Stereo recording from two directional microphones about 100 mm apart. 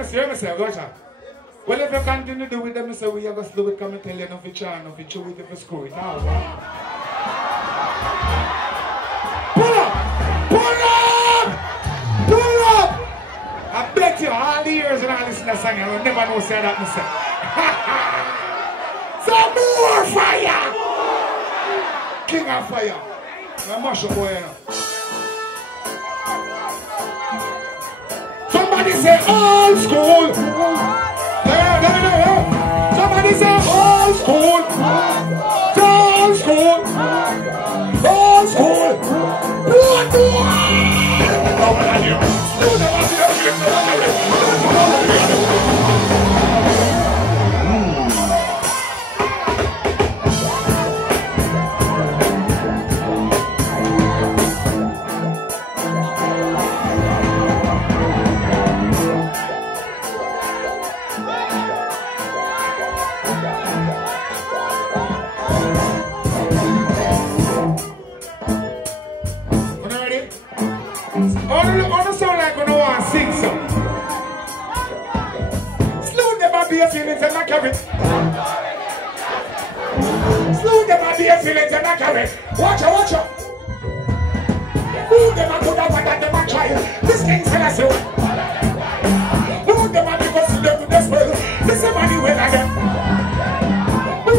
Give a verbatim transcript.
Say, say, go chat. Well, if you continue to do with them, you say, we are going to do it, come and tell you, no, if you try, no, if you chew it, if you screw it. Now, what? Pull up! Pull up! Pull up! I bet you all the years when I listen to that song, I will never know say that myself. Some more fire! King of fire. I'm much boy, you know. Somebody say old school. There, there, there. Somebody say old school. Old school. Old school. What do I? Slew them at the feelings and not carry. Watch out, watch out. Move them and put up and them and try. This king said I say. Move them and because them to this world. This is money when I get.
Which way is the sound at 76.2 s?
20° right (ahead or behind).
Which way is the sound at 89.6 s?
20° right (ahead or behind).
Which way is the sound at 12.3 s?
15° right (ahead or behind).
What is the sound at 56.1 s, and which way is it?
Music, 15° right (ahead or behind).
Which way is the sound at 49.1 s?
10° right (ahead or behind).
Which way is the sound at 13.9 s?
20° right (ahead or behind).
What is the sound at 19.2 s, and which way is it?
Music, 20° right (ahead or behind).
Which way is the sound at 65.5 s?
20° right (ahead or behind).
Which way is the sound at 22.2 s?
20° right (ahead or behind).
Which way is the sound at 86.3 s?
45° right (ahead or behind).